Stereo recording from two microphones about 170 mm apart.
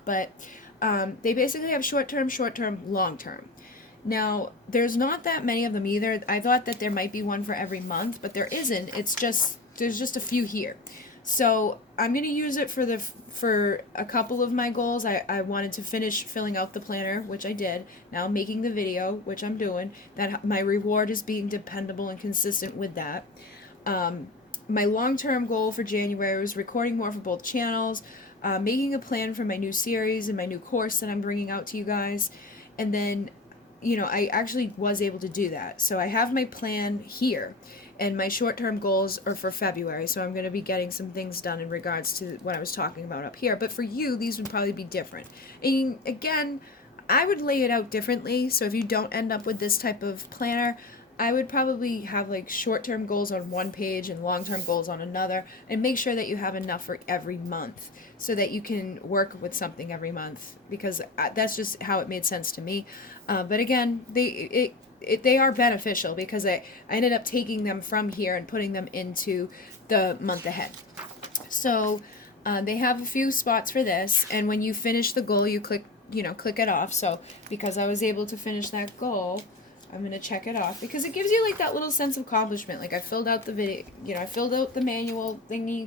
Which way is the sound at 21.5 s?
55° left (ahead or behind).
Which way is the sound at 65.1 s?
60° left (ahead or behind).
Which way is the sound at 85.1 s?
50° left (ahead or behind).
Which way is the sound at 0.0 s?
50° left (ahead or behind).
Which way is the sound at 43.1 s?
60° left (ahead or behind).